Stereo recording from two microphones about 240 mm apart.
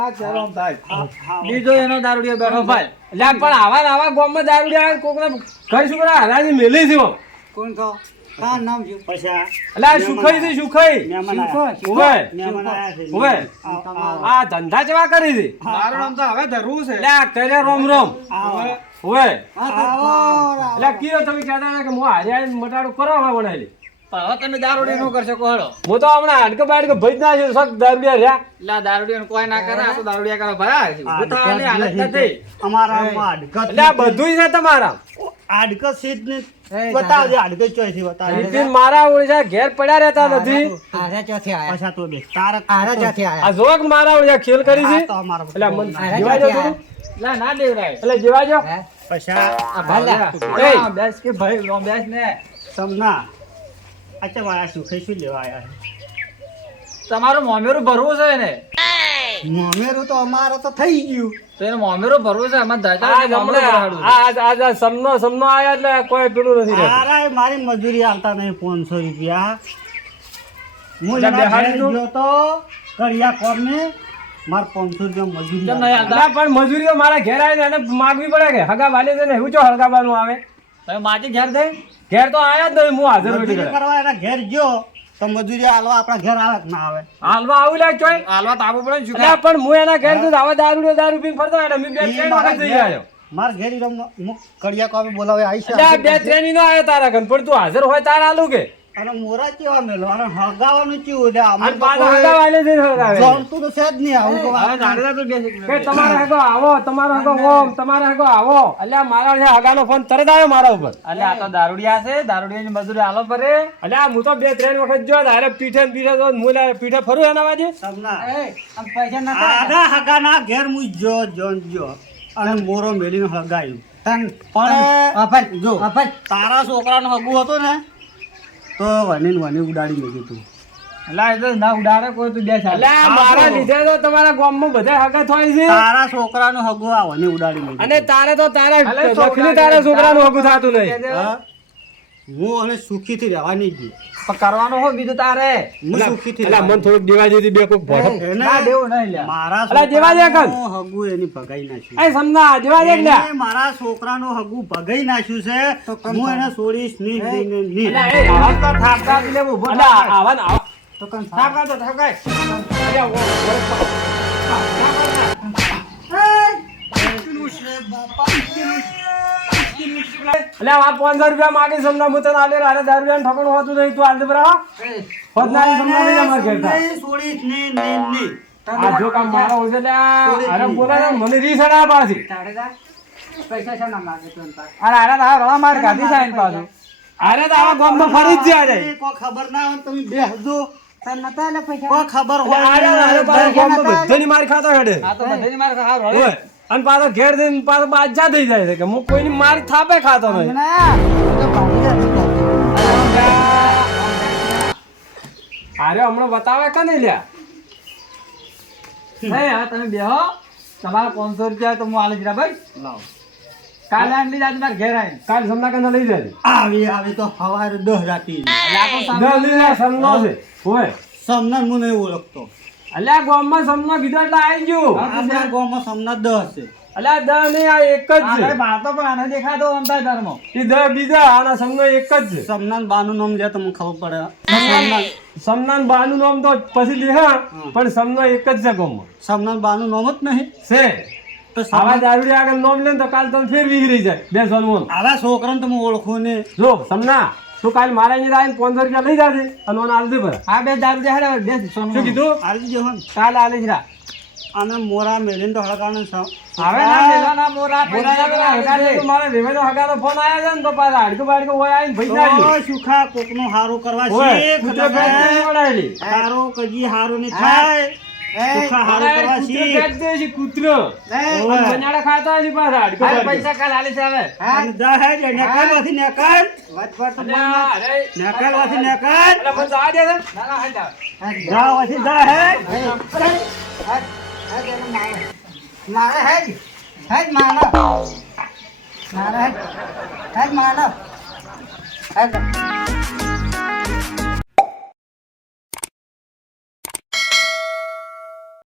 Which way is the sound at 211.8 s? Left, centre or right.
Centre.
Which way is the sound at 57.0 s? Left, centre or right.
Centre.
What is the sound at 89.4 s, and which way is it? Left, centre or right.
A man's voice, centre.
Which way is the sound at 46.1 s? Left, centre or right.
Centre.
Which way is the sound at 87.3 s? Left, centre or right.
Centre.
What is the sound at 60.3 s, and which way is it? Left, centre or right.
A man's voice, right.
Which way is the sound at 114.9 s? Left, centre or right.
Right.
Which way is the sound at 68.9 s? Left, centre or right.
Right.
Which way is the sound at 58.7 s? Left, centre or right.
Centre.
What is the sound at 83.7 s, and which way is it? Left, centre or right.
A man's voice, right.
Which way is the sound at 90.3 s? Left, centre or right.
Centre.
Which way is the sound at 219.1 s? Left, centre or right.
Right.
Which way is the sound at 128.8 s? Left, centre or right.
Centre.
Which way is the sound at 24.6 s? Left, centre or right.
Centre.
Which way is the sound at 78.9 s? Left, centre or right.
Centre.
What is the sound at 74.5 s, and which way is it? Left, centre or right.
A man's voice, right.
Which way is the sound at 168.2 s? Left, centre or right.
Centre.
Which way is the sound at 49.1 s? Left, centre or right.
Right.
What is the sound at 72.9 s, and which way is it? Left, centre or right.
A man's voice, centre.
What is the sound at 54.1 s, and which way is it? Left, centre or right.
A man's voice, right.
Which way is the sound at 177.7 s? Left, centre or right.
Centre.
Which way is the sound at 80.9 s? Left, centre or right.
Right.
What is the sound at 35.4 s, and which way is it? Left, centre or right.
A man's voice, right.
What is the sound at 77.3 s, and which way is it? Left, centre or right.
A man's voice, centre.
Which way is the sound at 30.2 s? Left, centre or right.
Centre.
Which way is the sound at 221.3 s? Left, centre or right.
Centre.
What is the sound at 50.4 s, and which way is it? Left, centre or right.
Speech, centre.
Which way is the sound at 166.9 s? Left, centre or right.
Centre.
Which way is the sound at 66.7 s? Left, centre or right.
Right.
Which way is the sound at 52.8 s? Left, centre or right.
Right.